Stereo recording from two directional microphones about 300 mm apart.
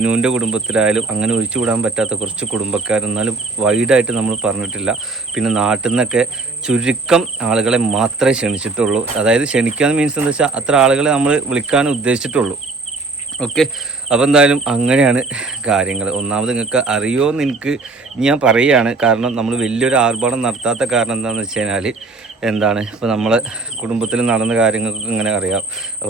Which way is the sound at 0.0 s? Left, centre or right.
Centre.